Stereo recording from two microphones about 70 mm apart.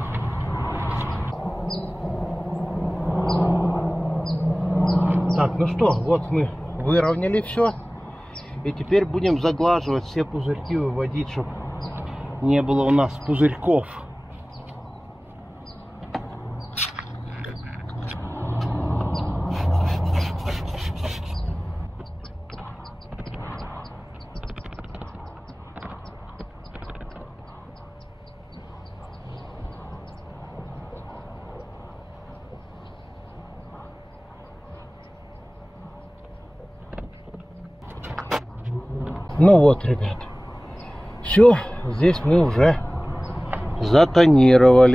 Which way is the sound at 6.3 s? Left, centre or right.
Left.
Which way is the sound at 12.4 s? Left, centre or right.
Centre.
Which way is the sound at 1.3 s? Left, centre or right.
Centre.